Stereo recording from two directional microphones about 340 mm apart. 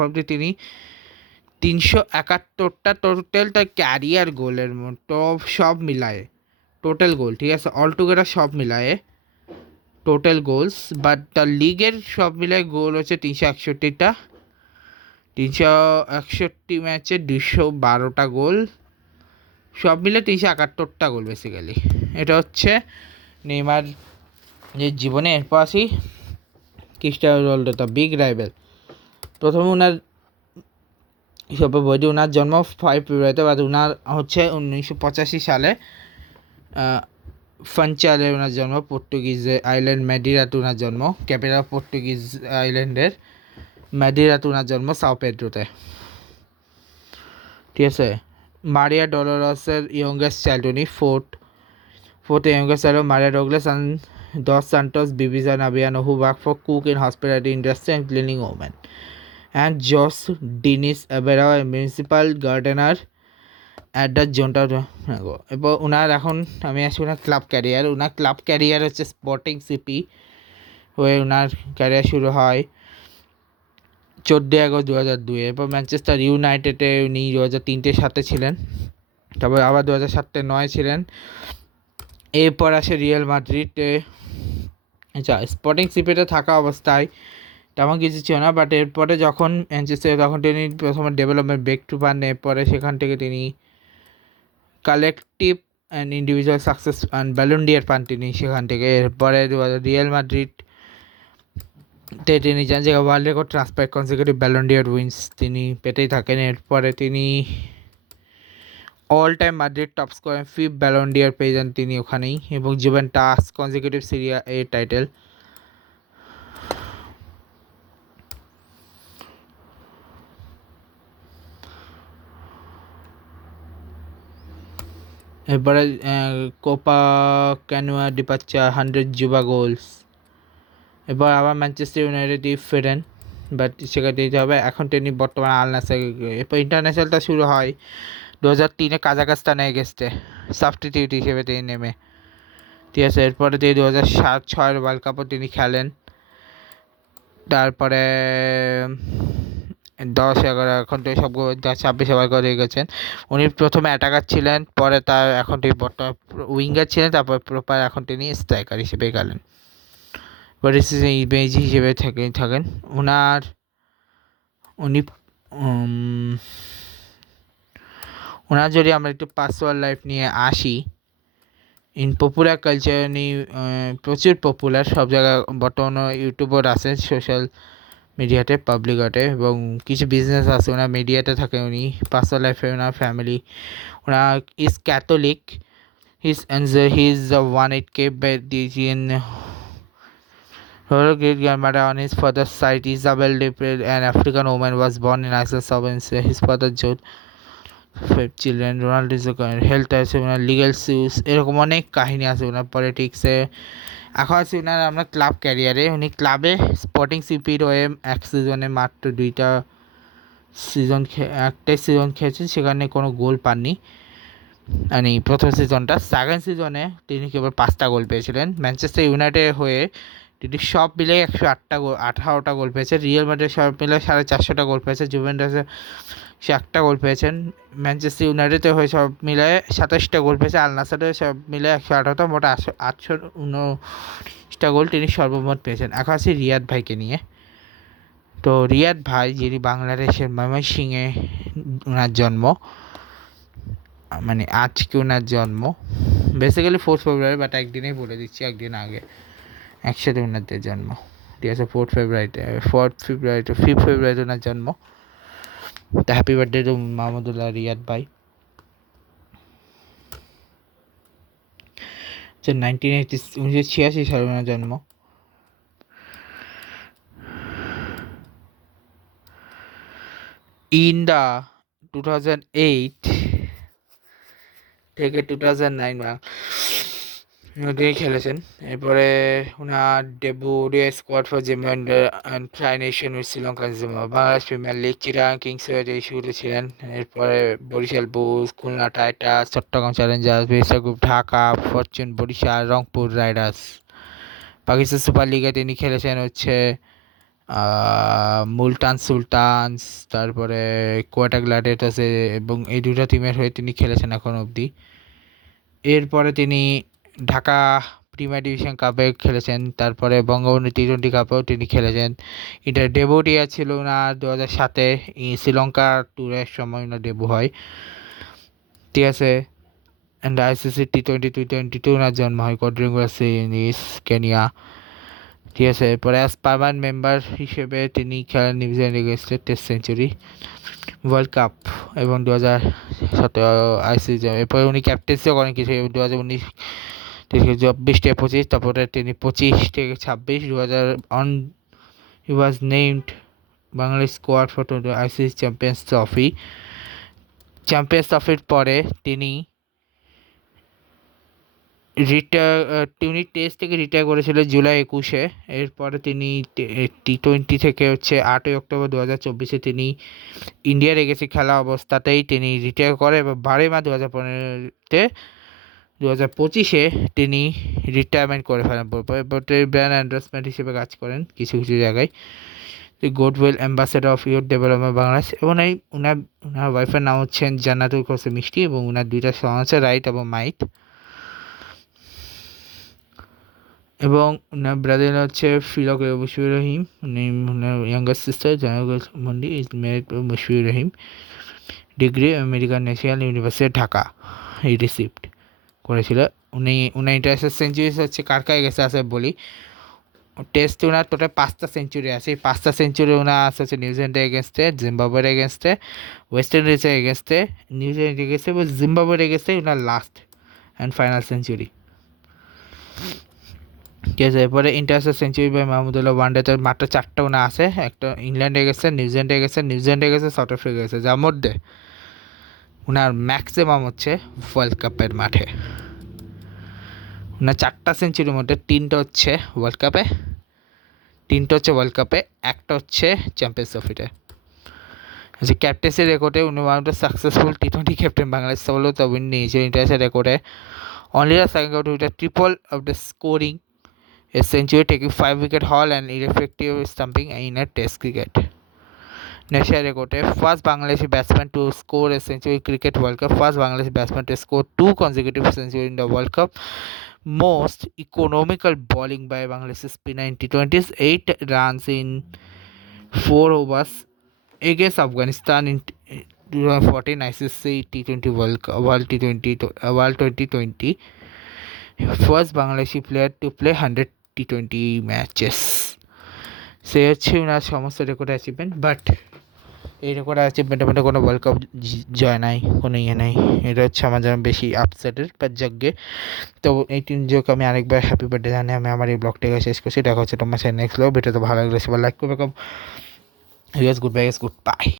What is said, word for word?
অব্দি তিনি তিনশো একাত্তরটা টোটাল তার ক্যারিয়ার গোলের মতো সব মিলায়ে টোটাল গোল, ঠিক আছে, অল টুগেদার সব মিলায়ে টোটাল গোলস, বাট তার লিগের সব মিলায়ে গোল হচ্ছে তিনশো একষট্টিটা, তিনশো একষট্টি ম্যাচে দুশো বারোটা গোল, সব মিলে তিনশো একাত্তরটা গোল বেসিক্যালি। এটা হচ্ছে নেইমার যে জীবনে। এরপর আসি Cristiano Ronaldo, the big rival. প্রথমে ওনার হিসেবে বইটি ওনার জন্ম ফাইভ ফেব্রুয়ারিতে, বা ওনার হচ্ছে উনিশশো পঁচাশি সালে ফানচালে ওনার জন্ম, পর্তুগিজ আইল্যান্ড ম্যাডিরাতে ওনার জন্ম, ক্যাপিটাল পর্তুগিজ আইল্যান্ডের ম্যাডিরাতে ওনার জন্ম, সাও পেড্রোতে, ঠিক আছে। মারিয়া ডলোরেসের ইয়ংগেস্ট চাইল্ড উনি, fourth fourth youngest child Maria Douglas and Dos Santos Bibisa Nabiano, who work for cook in hospitality industry and cleaning women, and Jos Dinis Abera, a municipal gardener at the Junta. এরপর ওনার এখন আমি আসি ওনার club career. ওনার club career হচ্ছে sporting CP হয়ে ওনার career শুরু হয় চোদ্দোই August দু হাজার দুই। এরপর ম্যানচেস্টার ইউনাইটেডে উনি দু হাজার তিনটে সাতে ছিলেন, তারপর আবার দু হাজার সাতটে নয় ছিলেন। এরপর আসে রিয়াল মাদ্রিদে। আচ্ছা, স্পোর্টিং সিপিতে থাকা অবস্থায় তেমন কিছু ছিল না, বাট এরপরে যখন ম্যানচেস্টার, তখন তিনি প্রথমে ডেভেলপমেন্ট ব্রেক টু পান, এরপরে সেখান থেকে তিনি collective and individual success and Ballon ডি'র পান তিনি সেখান থেকে। এরপরে রিয়াল মাদ্রিদে তিনি যান, যে world record transfer consecutive Ballon ডি'র wins তিনি পেতেই থাকেন। এরপরে তিনি all time Madrid top scorer fifth Ballon ডি'র পেয়ে যান তিনি ওখানেই, এবং Juventus consecutive Serie A title. এরপরে কোপা ক্যানুয়া ডিপাচ্চা হান্ড্রেড জুবা গোলস। এরপর আবার ম্যানচেস্টার ইউনাইটেড ফেরেন, বাট সেখানে দিতে হবে। এখন তিনি বর্তমানে আল নাসর। এরপর ইন্টারন্যাশনালটা শুরু হয় দু হাজার তিনে কাজাখস্তানে এগেস্টে সাবস্টিটিউট হিসেবে তিনি নেমে, ঠিক আছে। এরপরে তিনি দু হাজার সাত ছয়ের ওয়ার্ল্ড কাপও তিনি খেলেন। তারপরে দশ এগারো এখন তিনি সব ছাব্বিশে ওয়ার্ল্ড কাপ হয়ে গেছেন। উনি প্রথমে অ্যাটাকার ছিলেন, পরে তার এখন তিনি বর্তমানে উইঙ্গার ছিলেন, তারপর প্রপার এখন তিনি স্ট্রাইকার হিসেবে গেলেন, ইমেজ হিসেবে থেকে থাকেন ওনার। উনি ওনার যদি আমরা একটু পার্সোনাল লাইফ নিয়ে আসি, ইন পপুলার কালচার উনি প্রচুর পপুলার, সব জায়গায় বর্তমানে ইউটিউবার আছেন, সোশ্যাল মিডিয়াতে, পাবলিকতে, এবং কিছু বিজনেস আছে ওনার মিডিয়াতে থাকে। উনি পার্সোনাল লাইফে ওনার family, owner is Catholic, his answer he is the one it Cape by ডিজিয়ান Her great-grandmother on his father's side, Isabel Depre, an African woman, was born in Aix-en-Provence. His father Jude, five children. Ronaldo is a health আছে, ওনার legal সুস, এরকম অনেক কাহিনী আছে ওনার পলিটিক্সে। এখন আছে ওনার আমরা club ক্যারিয়ারে। উনি ক্লাবে স্পোর্টিং সিপির হয়ে এক সিজনে মাত্র দুইটা সিজন একটাই সিজন খেয়েছেন, সেখানে কোনো গোল পাননি। মানে প্রথম সিজনটা, সেকেন্ড সিজনে তিনি কেবল পাঁচটা গোল পেয়েছিলেন। ম্যানচেস্টার ইউনাইটেড হয়ে তিনি সব মিলে একশো আটটা গোল আঠারোটা গোল পেয়েছে। রিয়াল মাদ্রিদ সব মিলে সাড়ে চারশোটা গোল পেয়েছে। জুভেন্টাসে সে একটা গোল পেয়েছেন। ম্যানচেস্টার ইউনাইটেডে হয়ে সব মিলে সাতাশটা গোল পেয়েছে। আল নাসরে সব মিলে একশো আঠারোটা, মোট আটশো আটশো উনটা গোল তিনি সর্বমোট পেয়েছেন। এখন আসি রিয়াদ ভাইকে নিয়ে। তো রিয়াদ ভাই যিনি বাংলাদেশের ময়মনসিংহে ওনার জন্ম, মানে আজকে ওনার জন্ম বেসিক্যালি ফোর্থ ফেব্রুয়ারি, বাট একদিনেই বলে দিচ্ছি, একদিন আগে একসাথে ওনাদের জন্ম, ঠিক আছে। ফোর্থ ফেব্রুয়ারিতে ফোর্থ ফেব্রুয়ারিতে ফিফথ ফেব্রুয়ারিতে ওনার জন্ম। তো happy birthday to Mahmudullah Riyad ভাই। নাইনটিন এইটি উনিশশো ছিয়াশি সালে ওনার জন্ম। In the two thousand eight থেকে two thousand nine উনি খেলেছেন। এরপরে ওনার debut squad for জেমন try nation with Sri Lanka Bangladesh premier league Chittagong কিংসের এই শুরু ছিলেন। এরপরে Barishal bull's, Khulna Titans, Chittagong Challengers, Birsa group Dhaka, Fortune Barishal, Rangpur Riders. Pakistan super লিগে তিনি খেলেছেন হচ্ছে মুলতান সুলতানস, তারপরে কোয়েটা গ্ল্যাডিয়েটর্স এবং এই দুটো টিমের হয়ে তিনি খেলেছেন এখন অবধি। এরপরে তিনি ঢাকা প্রিমিয়ার ডিভিশন কাপে খেলেছেন, তারপরে বঙ্গবন্ধু টি টোয়েন্টি কাপেও তিনি খেলেছেন। এটা ডেবিউ ইয়ার ছিল ওনার দু হাজার সাতে শ্রীলঙ্কা ট্যুরের সময় ওনার ডেবিউ হয়, ঠিক আছে। And ICC T twenty T twenty two ওনার জন্ম হয় কোডিঙ্গা সিরিজ কেনিয়া, ঠিক আছে। এরপরে অ্যাজ পার্মানেন্ট মেম্বার হিসেবে তিনি খেলেন New Zealand এগেইনস্টে test century, world cup এবং দু হাজার সতেরো আইসিসি। এরপরে উনি ক্যাপ্টেন্সিও করেন কিছু দু হাজার উনিশ চব্বিশ থেকে পঁচিশ, তারপরে তিনি পঁচিশ থেকে ছাব্বিশ দু হাজার on he was named Bangladesh squad for ICC champions trophy. Champions ট্রফির পরে তিনি রিটায়ার তিনি টেস্ট থেকে রিটায়ার করেছিলেন জুলাই একুশে। এরপরে তিনি টি টোয়েন্টি থেকে হচ্ছে আটই অক্টোবর দু হাজার চব্বিশে তিনি ইন্ডিয়ার এগেছে খেলা অবস্থাতেই তিনি রিটায়ার করে এবং বারোই মার্চ দু হাজার পনেরোতে দু হাজার পঁচিশে তিনি রিটায়ারমেন্ট করে ফেলেন। এরপর ব্র্যান্ড এন্ডোর্সমেন্ট হিসেবে কাজ করেন কিছু কিছু জায়গায়, goodwill ambassador of youth development Bangladesh. এবং এই ওনার ওনার ওয়াইফের নাম হচ্ছেন জান্নাতুল কৌসর মিষ্টি এবং ওনার দুইটা সং আছে রাইট এবং মাইট। এবং ওনার ব্রাদার হচ্ছে ফিলক মুশফিকুর রহিম, উনি younger sister Jannatul Mondi is married Mushfiqur Rahim. Degree American national university Dhaka এই রিসিপ্ট করেছিল। উনি উনার ইন্টারন্যাশনাল সেঞ্চুরি হচ্ছে কার কার গেছে আছে বলি। টেস্টে ওনার টোটাল পাঁচটা সেঞ্চুরি আছে, এই পাঁচটা সেঞ্চুরি ওনার আছে হচ্ছে নিউজিল্যান্ডের এগেনস্টে, জিম্বাবুয়ের এগেনস্টে, ওয়েস্ট ইন্ডিজের এগেনস্টে, নিউজিল্যান্ডের এগেনস্টে এবং জিম্বাবুয়ের এগেনস্টে ওনার লাস্ট অ্যান্ড ফাইনাল সেঞ্চুরি, ঠিক আছে। এরপরে ইন্টারন্যাশনাল সেঞ্চুরি বাই মাহমুদুল্লাহ ওয়ানডেতে মাত্র চারটা ওনা আছে, একটা ইংল্যান্ডে গেছে, নিউজিল্যান্ডে গেছে, নিউজিল্যান্ডে গেছে, সাউথ আফ্রিকা গেছে, যার মধ্যে ওনার ম্যাক্সিমাম হচ্ছে ওয়ার্ল্ড কাপের মাঠে। ওনার চারটা সেঞ্চুরির মধ্যে তিনটা হচ্ছে ওয়ার্ল্ড কাপে, তিনটা হচ্ছে ওয়ার্ল্ড কাপে, একটা হচ্ছে চ্যাম্পিয়ন্স ট্রফিতে। আচ্ছা, ক্যাপ্টেন্সি রেকর্ডে উনি one of the successful T twenty captain Bangladesh বলেও তো উইন নিয়েছে ইন্টারন্যাশনাল রেকর্ডে। Only the second out with triple of the scoring a century, taking five wicket haul and ineffective stumping in a test cricket. National record, first Bangladeshi batsman to score a century cricket World Cup, first Bangladeshi batsman to score two consecutive centuries in the World Cup, most economical bowling by Bangladeshi spinner in T twenties, eight runs in four overs against Afghanistan in twenty fourteen I C C T twenty World Cup, World T twenty World twenty twenty, first Bangladeshi player to play one hundred T twenty matches. সে হচ্ছে ওনার সমস্ত record achievement, but এই record অ্যাচিভমেন্টের মধ্যে কোনো world cup জয় নাই, কোনো ইয়ে নাই। এটা হচ্ছে আমার জন্য বেশি আপসেটের বা যজ্ঞে। তো এই তিনজনকে আমি আরেকবার হ্যাপি বার্থডে জানি আমি আমার এই ব্লগটাকে শেষ করছি। দেখা হচ্ছে তোমার সাথে নেক্সট ব্লগ। ভিডিওটা ভালো লাগলে সবাই লাইক করবে। Good bye, good bye.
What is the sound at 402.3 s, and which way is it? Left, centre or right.
Speech, right.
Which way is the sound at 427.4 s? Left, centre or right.
Right.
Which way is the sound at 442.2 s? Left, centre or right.
Right.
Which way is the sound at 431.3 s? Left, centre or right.
Right.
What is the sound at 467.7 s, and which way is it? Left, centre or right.
Speech, right.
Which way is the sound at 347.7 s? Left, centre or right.
Right.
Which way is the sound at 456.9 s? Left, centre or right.
Right.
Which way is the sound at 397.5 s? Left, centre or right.
Right.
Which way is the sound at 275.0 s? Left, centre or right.
Right.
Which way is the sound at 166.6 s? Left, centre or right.
Right.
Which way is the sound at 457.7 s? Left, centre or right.
Right.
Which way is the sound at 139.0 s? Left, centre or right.
Right.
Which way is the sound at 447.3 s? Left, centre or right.
Right.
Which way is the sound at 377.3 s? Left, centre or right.
Right.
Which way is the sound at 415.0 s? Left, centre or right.
Right.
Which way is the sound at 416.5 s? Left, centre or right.
Right.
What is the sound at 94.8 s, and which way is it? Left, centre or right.
Speech, right.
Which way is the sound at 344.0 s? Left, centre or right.
Right.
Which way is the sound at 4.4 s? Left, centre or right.
Right.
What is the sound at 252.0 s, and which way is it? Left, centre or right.
Speech, right.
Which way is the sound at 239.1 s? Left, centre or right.
Right.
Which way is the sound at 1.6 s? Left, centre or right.
Right.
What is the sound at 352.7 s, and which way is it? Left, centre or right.
Speech, right.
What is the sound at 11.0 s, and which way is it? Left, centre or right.
Speech, right.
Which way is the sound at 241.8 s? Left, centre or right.
Right.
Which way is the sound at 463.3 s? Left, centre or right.
Right.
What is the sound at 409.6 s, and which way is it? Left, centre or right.
Speech, right.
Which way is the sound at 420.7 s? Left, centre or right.
Right.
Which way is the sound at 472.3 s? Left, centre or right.
Right.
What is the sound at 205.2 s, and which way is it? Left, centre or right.
Speech, right.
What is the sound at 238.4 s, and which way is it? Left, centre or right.
Speech, right.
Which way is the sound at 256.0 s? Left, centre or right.
Right.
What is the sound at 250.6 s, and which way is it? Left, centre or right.
Speech, right.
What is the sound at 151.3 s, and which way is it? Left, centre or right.
Speech, right.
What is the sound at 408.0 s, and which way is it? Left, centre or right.
Speech, right.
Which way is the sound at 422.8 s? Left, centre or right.
Right.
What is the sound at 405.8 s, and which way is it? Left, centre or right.
Speech, right.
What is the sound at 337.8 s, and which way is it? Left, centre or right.
Speech, right.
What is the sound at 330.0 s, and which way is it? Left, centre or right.
Whispering, right.